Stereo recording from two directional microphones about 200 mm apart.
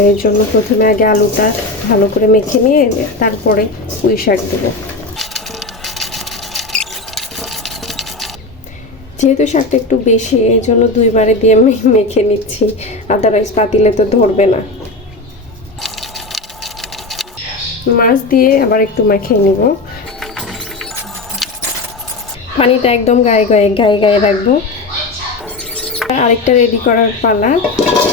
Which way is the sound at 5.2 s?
Centre (ahead or behind).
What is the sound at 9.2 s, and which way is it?
A woman's voice, 35° left (ahead or behind).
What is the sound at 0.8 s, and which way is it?
Speech, 45° left (ahead or behind).